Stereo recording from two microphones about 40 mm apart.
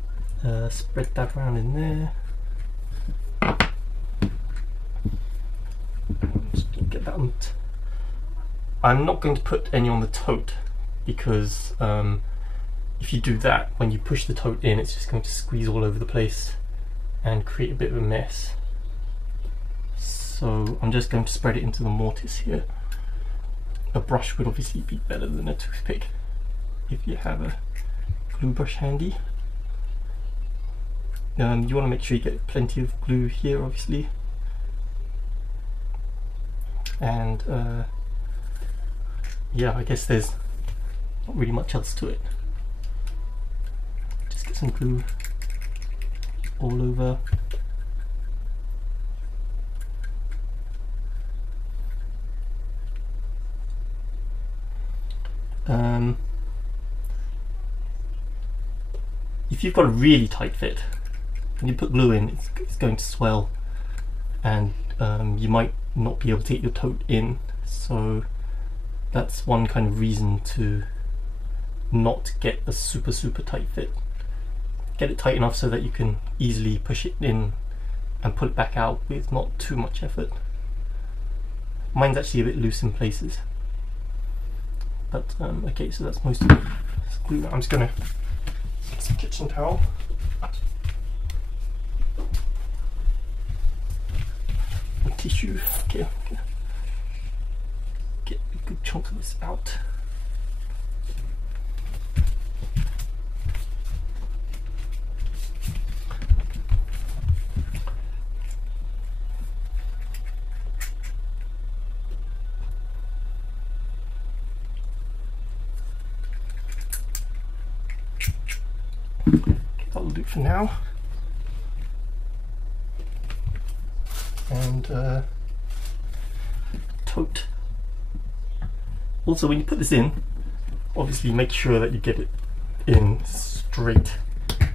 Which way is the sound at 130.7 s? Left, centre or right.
Left.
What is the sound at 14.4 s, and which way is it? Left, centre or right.
Speech, left.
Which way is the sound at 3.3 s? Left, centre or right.
Left.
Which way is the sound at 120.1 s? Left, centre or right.
Left.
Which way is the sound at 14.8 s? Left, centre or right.
Left.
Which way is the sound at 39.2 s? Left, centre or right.
Left.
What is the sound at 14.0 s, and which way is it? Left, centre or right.
Speech, left.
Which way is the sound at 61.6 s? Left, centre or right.
Left.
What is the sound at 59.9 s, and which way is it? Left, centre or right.
Speech, left.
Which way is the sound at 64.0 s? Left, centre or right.
Left.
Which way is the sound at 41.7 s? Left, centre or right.
Left.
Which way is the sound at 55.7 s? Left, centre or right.
Left.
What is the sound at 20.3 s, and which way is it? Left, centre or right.
Speech, left.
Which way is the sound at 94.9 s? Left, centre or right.
Left.